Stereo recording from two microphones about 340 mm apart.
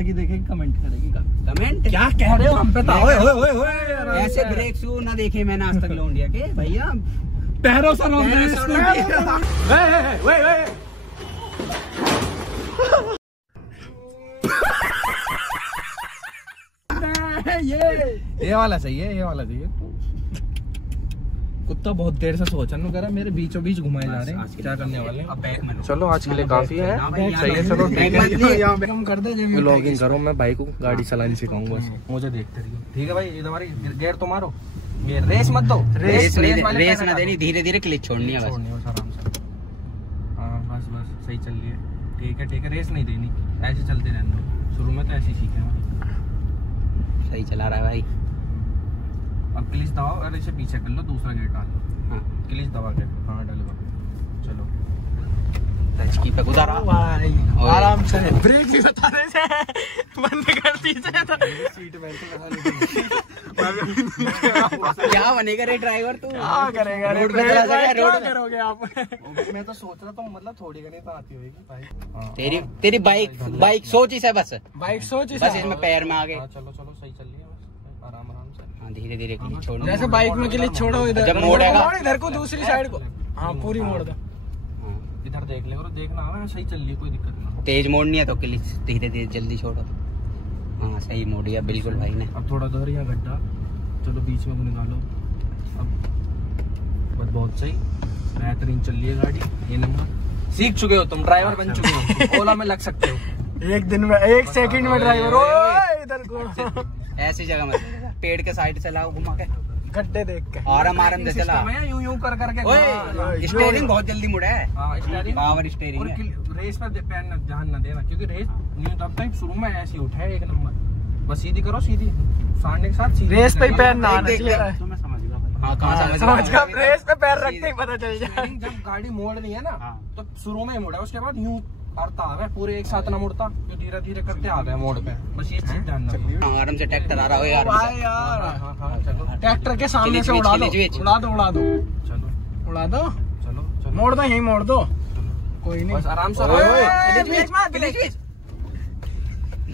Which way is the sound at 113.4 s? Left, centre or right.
Right.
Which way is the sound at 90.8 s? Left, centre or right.
Right.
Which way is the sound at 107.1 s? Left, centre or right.
Right.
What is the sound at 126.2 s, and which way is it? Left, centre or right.
A man's voice, centre.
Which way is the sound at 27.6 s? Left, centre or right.
Centre.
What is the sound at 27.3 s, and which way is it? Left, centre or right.
Speech, right.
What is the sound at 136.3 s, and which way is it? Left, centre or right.
Speech, right.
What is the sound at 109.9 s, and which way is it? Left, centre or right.
A man's voice, centre.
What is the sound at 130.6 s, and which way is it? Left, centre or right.
Speech, centre.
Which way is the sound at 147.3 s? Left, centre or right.
Right.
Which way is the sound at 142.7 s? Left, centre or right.
Centre.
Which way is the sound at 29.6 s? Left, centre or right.
Right.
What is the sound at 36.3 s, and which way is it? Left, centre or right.
Speech, right.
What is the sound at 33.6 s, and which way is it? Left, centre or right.
Speech, centre.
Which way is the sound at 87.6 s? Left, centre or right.
Right.